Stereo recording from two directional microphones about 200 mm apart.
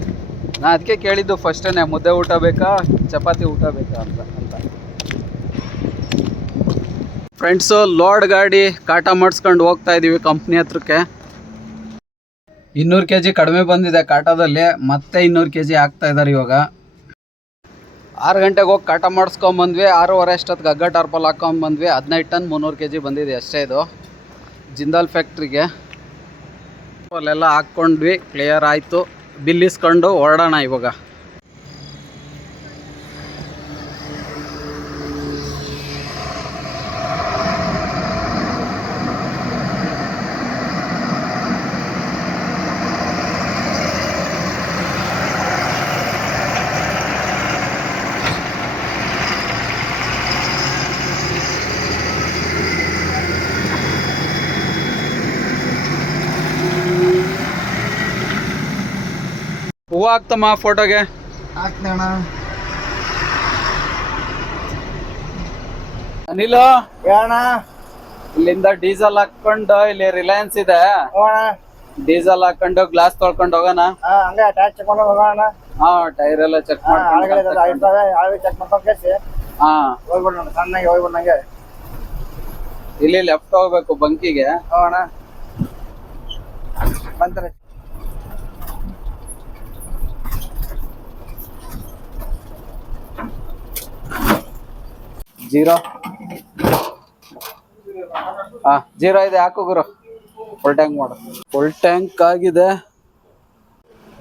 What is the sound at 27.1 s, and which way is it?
A man's voice, centre (ahead or behind).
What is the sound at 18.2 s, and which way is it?
Speech, centre (ahead or behind).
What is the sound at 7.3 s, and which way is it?
Speech, centre (ahead or behind).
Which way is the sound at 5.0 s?
5° right (ahead or behind).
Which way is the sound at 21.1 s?
Centre (ahead or behind).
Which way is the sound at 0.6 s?
5° left (ahead or behind).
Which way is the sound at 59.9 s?
5° right (ahead or behind).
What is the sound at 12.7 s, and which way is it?
Speech, centre (ahead or behind).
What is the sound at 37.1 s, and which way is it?
Vehicle, 10° right (ahead or behind).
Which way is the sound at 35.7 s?
35° right (ahead or behind).